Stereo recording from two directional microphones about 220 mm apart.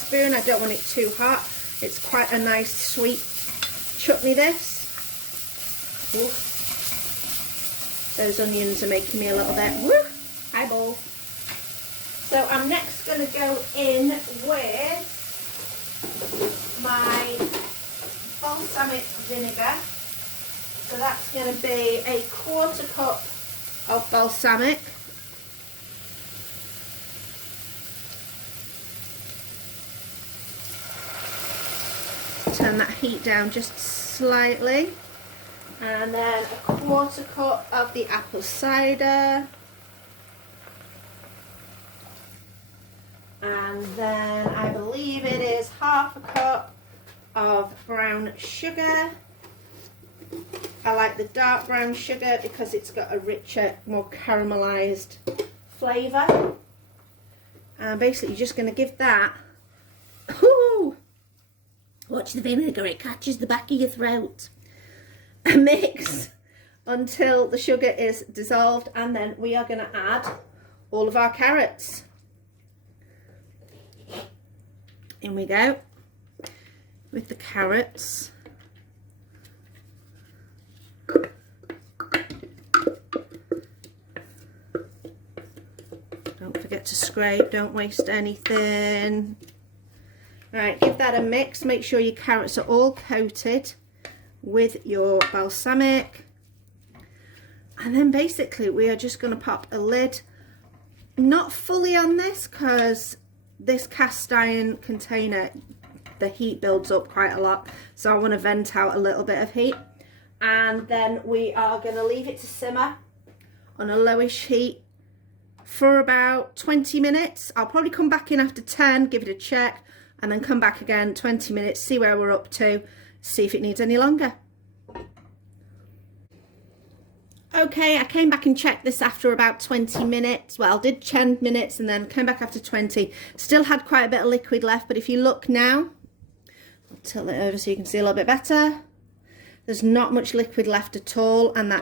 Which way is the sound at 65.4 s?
50° right (ahead or behind).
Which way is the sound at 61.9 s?
50° right (ahead or behind).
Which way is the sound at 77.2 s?
55° right (ahead or behind).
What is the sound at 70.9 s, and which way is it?
Speech, 40° right (ahead or behind).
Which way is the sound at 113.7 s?
55° right (ahead or behind).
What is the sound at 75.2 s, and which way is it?
Speech, 50° right (ahead or behind).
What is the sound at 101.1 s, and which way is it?
Speech, 50° right (ahead or behind).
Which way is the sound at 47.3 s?
50° right (ahead or behind).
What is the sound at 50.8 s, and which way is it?
Speech, 50° right (ahead or behind).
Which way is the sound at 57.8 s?
45° right (ahead or behind).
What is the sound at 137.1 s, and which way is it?
A woman's voice, 30° right (ahead or behind).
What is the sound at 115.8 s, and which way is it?
Speech, 55° right (ahead or behind).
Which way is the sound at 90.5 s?
45° right (ahead or behind).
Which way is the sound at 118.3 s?
50° right (ahead or behind).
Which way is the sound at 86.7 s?
55° right (ahead or behind).